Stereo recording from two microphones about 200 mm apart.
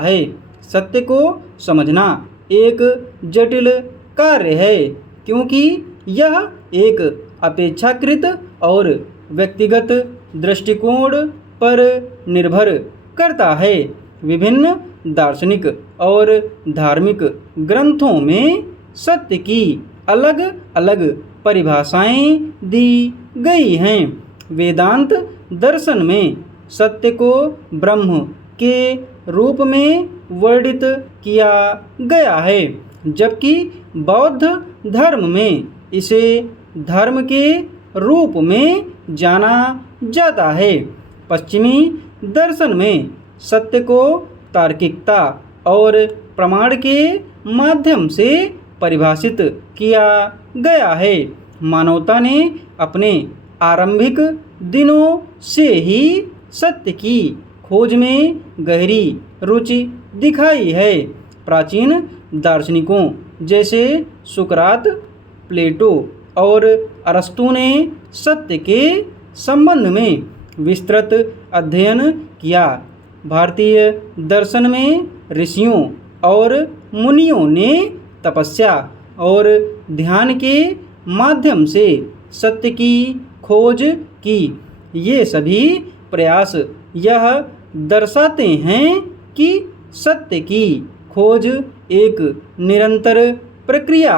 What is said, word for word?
है। सत्य को समझना एक जटिल कार्य है क्योंकि यह एक अपेक्षाकृत और व्यक्तिगत दृष्टिकोण पर निर्भर करता है। विभिन्न दार्शनिक और धार्मिक ग्रंथों में सत्य की अलग अलग परिभाषाएं दी गई हैं। वेदांत दर्शन में सत्य को ब्रह्म के रूप में वर्णित किया गया है, जबकि बौद्ध धर्म में इसे धर्म के रूप में जाना जाता है। पश्चिमी दर्शन में सत्य को तार्किकता और प्रमाण के माध्यम से परिभाषित किया गया है। मानवता ने अपने आरंभिक दिनों से ही सत्य की खोज में गहरी रुचि दिखाई है। प्राचीन दार्शनिकों जैसे सुकरात, प्लेटो और अरस्तु ने सत्य के संबंध में विस्तृत अध्ययन किया। भारतीय दर्शन में ऋषियों और मुनियों ने तपस्या और ध्यान के माध्यम से सत्य की खोज की। ये सभी प्रयास यह दर्शाते हैं कि सत्य की खोज एक निरंतर प्रक्रिया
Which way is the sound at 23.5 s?
25° right (ahead or behind).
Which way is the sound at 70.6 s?
25° right (ahead or behind).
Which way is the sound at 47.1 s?
25° right (ahead or behind).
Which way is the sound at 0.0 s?
25° right (ahead or behind).